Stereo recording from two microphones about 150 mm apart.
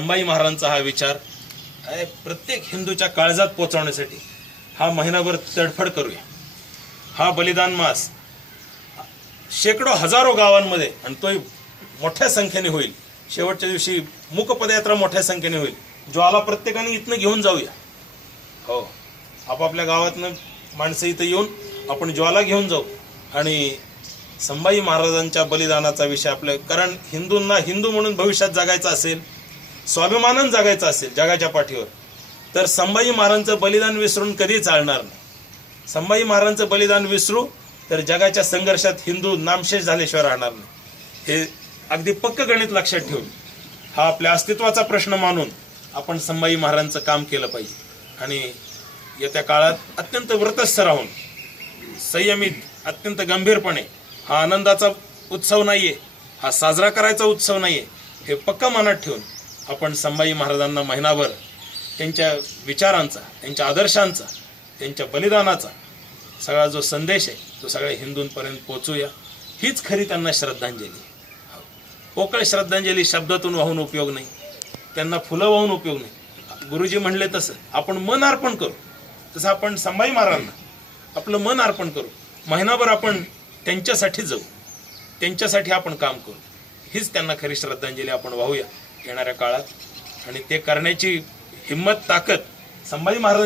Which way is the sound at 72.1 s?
5° left (ahead or behind).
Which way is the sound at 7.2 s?
Centre (ahead or behind).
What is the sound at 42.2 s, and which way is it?
Speech, 15° left (ahead or behind).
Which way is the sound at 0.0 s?
5° left (ahead or behind).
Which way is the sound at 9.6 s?
25° left (ahead or behind).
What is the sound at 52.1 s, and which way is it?
A man's voice, 5° left (ahead or behind).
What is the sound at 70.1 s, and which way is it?
A man's voice, 5° left (ahead or behind).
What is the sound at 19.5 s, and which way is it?
A man's voice, 20° left (ahead or behind).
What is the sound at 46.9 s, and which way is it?
A man's voice, 10° left (ahead or behind).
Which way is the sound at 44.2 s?
10° left (ahead or behind).